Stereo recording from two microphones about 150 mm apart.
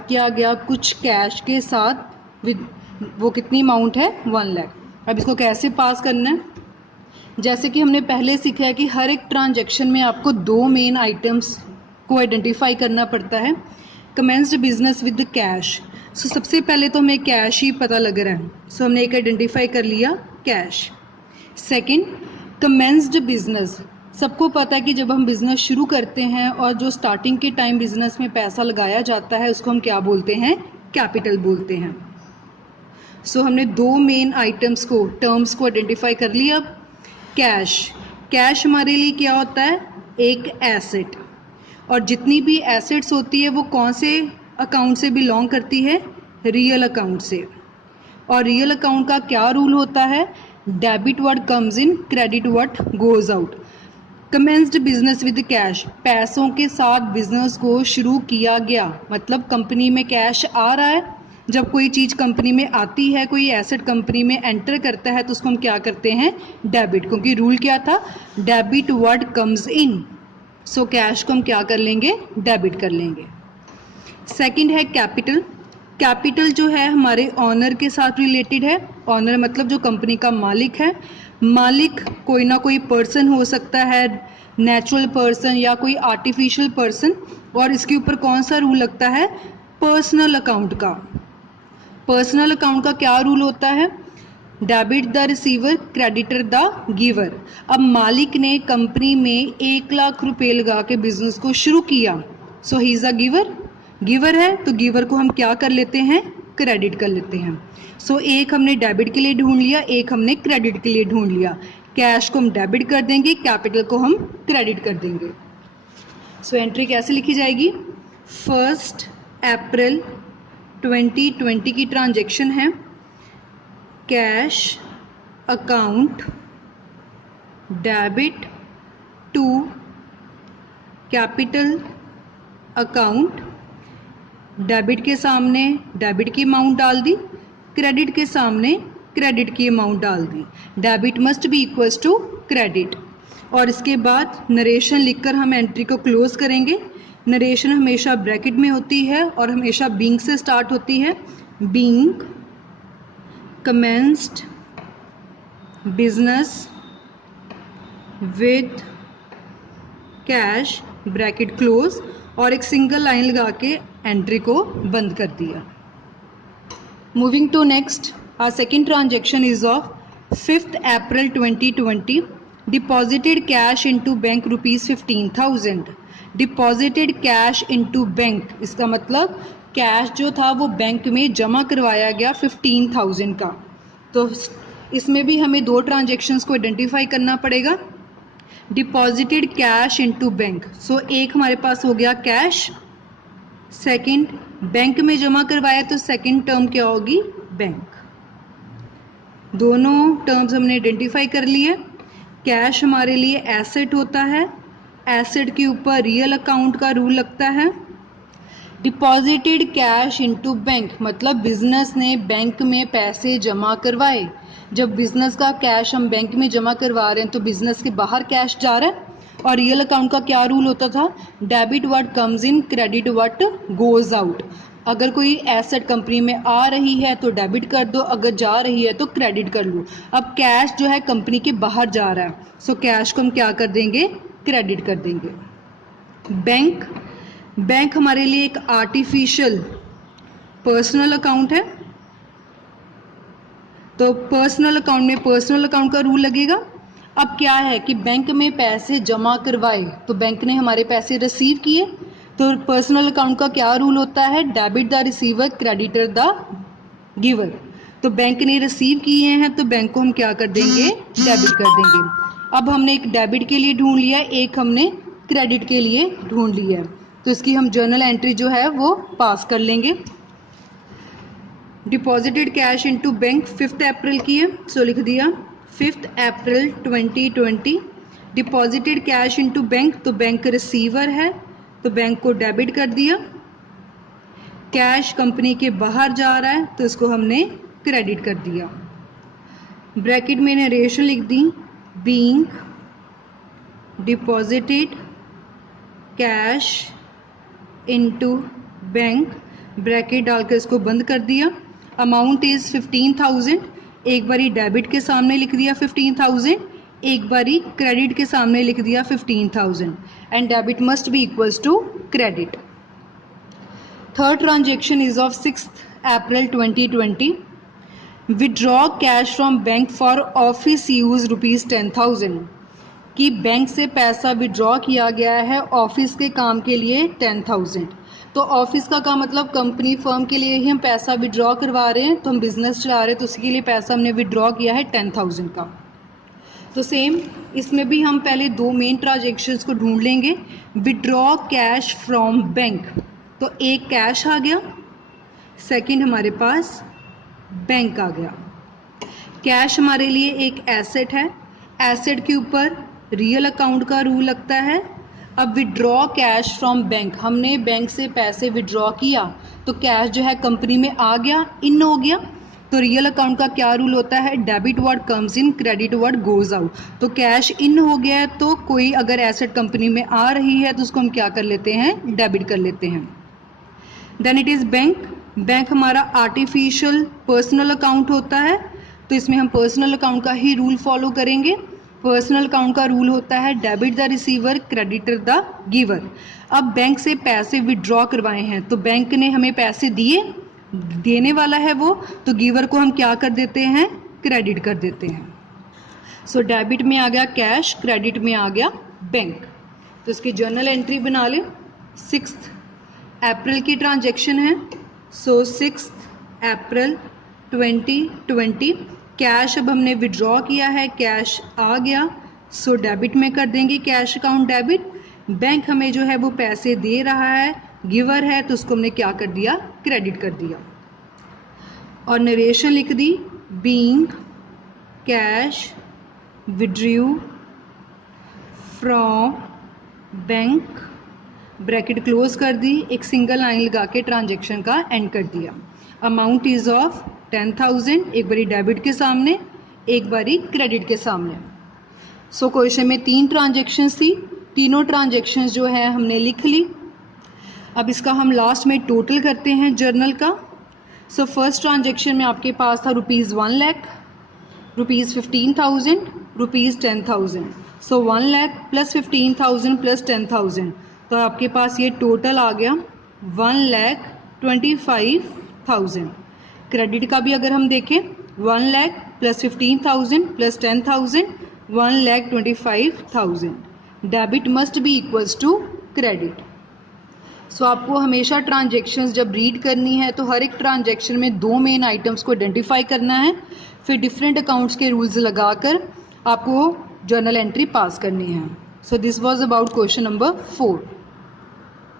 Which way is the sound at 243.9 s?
85° right.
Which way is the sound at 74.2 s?
65° right (ahead or behind).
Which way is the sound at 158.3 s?
90° right.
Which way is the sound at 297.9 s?
80° right.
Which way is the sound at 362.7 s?
65° right (ahead or behind).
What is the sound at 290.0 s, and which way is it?
A woman's voice, 75° right (ahead or behind).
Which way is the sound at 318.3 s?
55° right (ahead or behind).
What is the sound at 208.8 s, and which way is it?
A woman's voice, 40° right (ahead or behind).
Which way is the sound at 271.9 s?
65° right (ahead or behind).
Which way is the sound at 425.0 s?
75° right (ahead or behind).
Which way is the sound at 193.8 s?
75° right (ahead or behind).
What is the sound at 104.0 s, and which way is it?
A woman's voice, 65° right (ahead or behind).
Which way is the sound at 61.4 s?
60° right (ahead or behind).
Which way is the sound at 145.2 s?
80° right.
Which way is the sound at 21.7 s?
55° right (ahead or behind).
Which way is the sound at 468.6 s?
45° right (ahead or behind).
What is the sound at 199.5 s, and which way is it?
A woman's voice, 80° right.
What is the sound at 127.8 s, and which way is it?
A woman's voice, 70° right (ahead or behind).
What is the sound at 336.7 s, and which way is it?
A woman's voice, 45° right (ahead or behind).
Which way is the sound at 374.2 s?
70° right (ahead or behind).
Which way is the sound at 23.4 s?
40° right (ahead or behind).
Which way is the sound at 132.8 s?
80° right.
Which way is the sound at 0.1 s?
40° right (ahead or behind).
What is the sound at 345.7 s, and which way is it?
A woman's voice, 70° right (ahead or behind).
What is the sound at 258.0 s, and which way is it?
A man's voice, 50° right (ahead or behind).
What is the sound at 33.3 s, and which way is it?
A woman's voice, 75° right (ahead or behind).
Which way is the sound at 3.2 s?
30° right (ahead or behind).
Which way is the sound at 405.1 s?
90° right.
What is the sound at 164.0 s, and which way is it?
A woman's voice, 80° right.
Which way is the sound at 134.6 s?
70° right (ahead or behind).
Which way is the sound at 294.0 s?
80° right.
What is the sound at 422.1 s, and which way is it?
Speech, 75° right (ahead or behind).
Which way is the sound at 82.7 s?
65° right (ahead or behind).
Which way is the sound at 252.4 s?
45° right (ahead or behind).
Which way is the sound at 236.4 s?
60° right (ahead or behind).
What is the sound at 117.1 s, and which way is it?
A woman's voice, 60° right (ahead or behind).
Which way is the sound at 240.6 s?
85° right.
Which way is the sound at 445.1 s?
35° right (ahead or behind).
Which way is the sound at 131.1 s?
75° right (ahead or behind).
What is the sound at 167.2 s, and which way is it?
A woman's voice, 30° right (ahead or behind).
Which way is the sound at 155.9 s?
90° right.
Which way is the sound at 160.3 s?
85° right.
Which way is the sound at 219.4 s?
50° right (ahead or behind).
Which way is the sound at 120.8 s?
80° right.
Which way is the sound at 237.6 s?
70° right (ahead or behind).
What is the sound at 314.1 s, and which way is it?
A woman's voice, 30° right (ahead or behind).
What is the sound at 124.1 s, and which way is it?
A woman's voice, 75° right (ahead or behind).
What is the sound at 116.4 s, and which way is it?
A woman's voice, 45° right (ahead or behind).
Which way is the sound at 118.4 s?
85° right.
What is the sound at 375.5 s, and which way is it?
Speech, 70° right (ahead or behind).